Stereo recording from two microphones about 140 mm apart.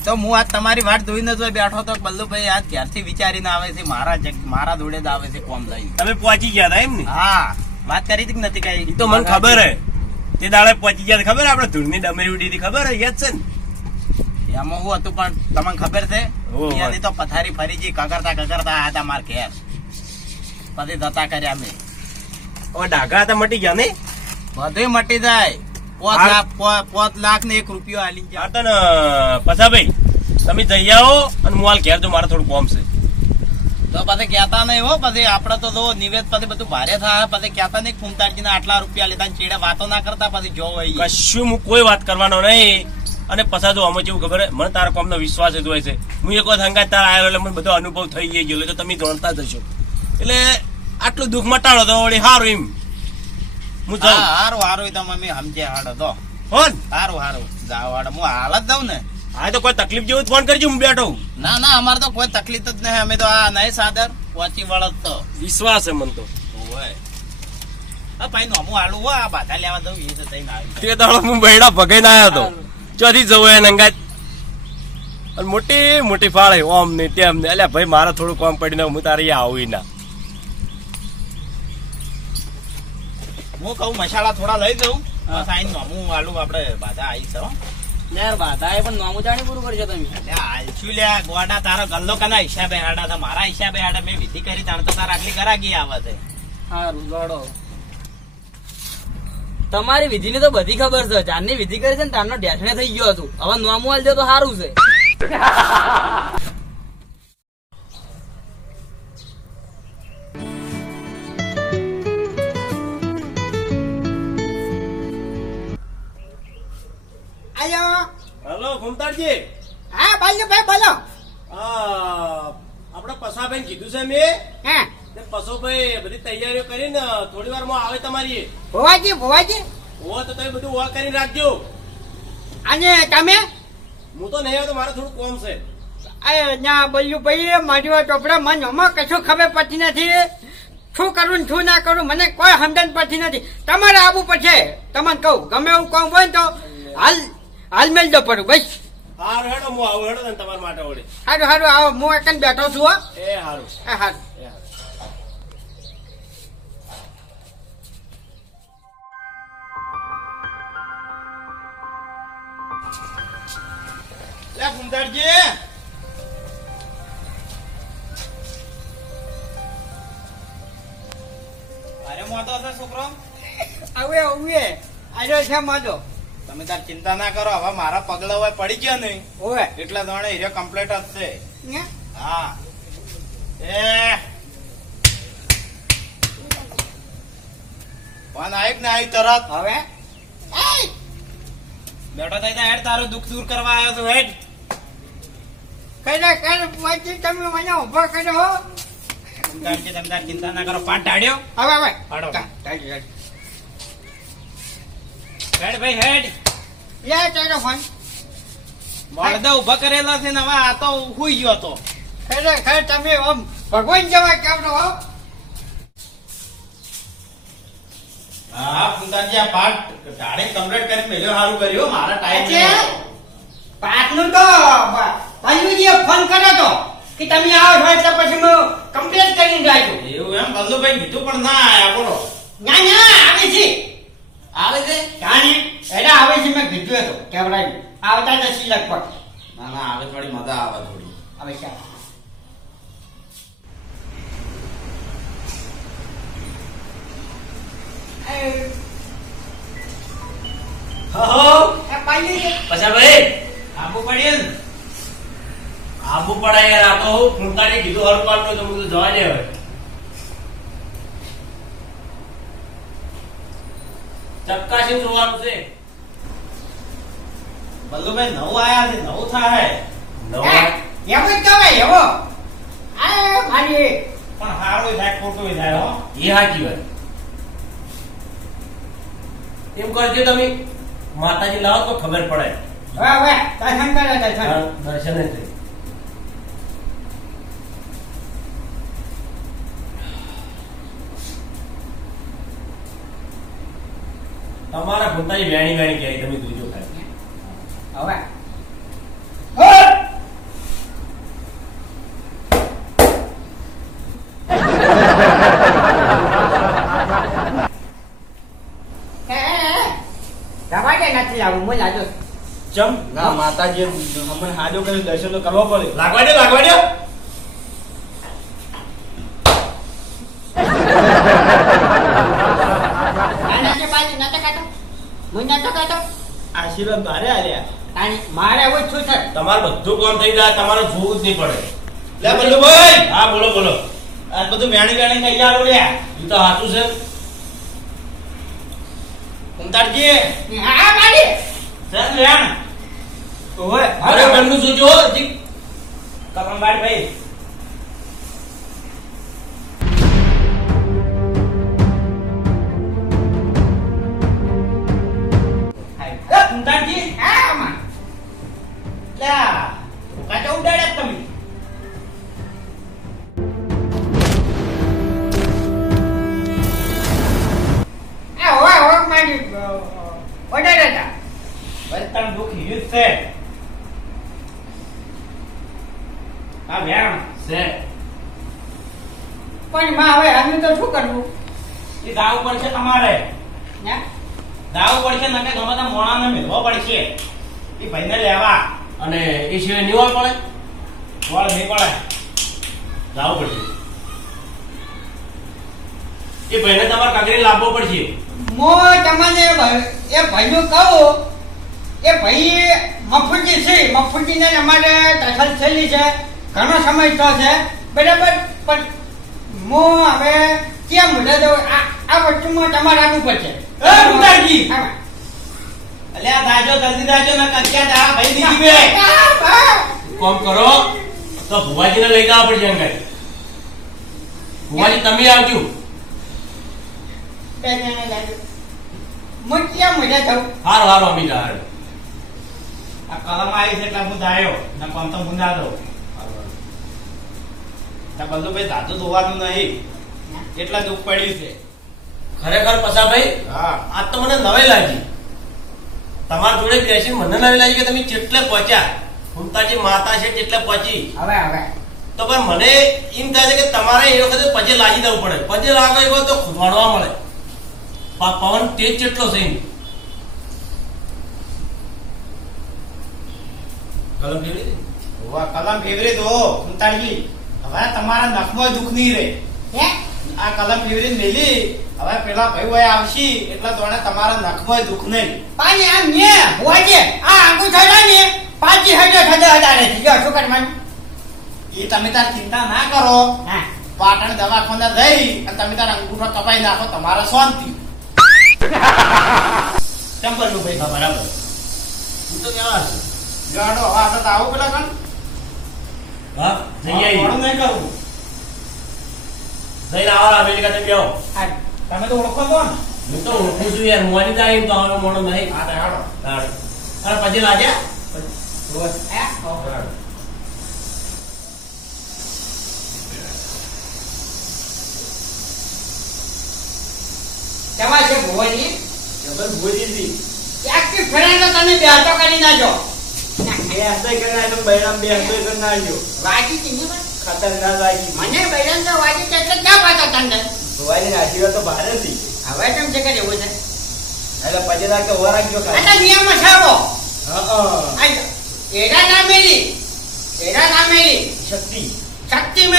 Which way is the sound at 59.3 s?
Centre (ahead or behind).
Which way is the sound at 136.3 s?
10° left (ahead or behind).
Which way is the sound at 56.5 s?
Centre (ahead or behind).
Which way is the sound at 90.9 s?
5° right (ahead or behind).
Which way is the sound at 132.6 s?
10° left (ahead or behind).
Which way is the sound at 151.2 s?
10° left (ahead or behind).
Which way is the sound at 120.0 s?
50° left (ahead or behind).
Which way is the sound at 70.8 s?
15° right (ahead or behind).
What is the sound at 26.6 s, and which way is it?
A man's voice, 5° right (ahead or behind).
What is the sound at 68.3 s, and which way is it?
Speech, 20° right (ahead or behind).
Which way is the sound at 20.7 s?
5° right (ahead or behind).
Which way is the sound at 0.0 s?
5° right (ahead or behind).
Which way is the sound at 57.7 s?
30° right (ahead or behind).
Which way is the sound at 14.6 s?
Centre (ahead or behind).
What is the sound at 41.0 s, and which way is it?
A man's voice, centre (ahead or behind).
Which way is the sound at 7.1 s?
10° left (ahead or behind).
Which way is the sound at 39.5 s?
15° right (ahead or behind).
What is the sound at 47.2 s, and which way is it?
A man's voice, centre (ahead or behind).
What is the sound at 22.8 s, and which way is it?
Speech, 10° left (ahead or behind).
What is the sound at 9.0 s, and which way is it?
Speech, 25° left (ahead or behind).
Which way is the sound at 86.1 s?
10° right (ahead or behind).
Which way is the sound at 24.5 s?
Centre (ahead or behind).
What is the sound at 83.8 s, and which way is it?
A man's voice, 5° right (ahead or behind).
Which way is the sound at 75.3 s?
20° right (ahead or behind).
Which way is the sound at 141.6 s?
10° left (ahead or behind).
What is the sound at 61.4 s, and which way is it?
A man's voice, 20° right (ahead or behind).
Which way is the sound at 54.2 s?
20° right (ahead or behind).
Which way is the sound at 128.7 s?
10° left (ahead or behind).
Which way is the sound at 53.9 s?
Centre (ahead or behind).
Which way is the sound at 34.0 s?
15° right (ahead or behind).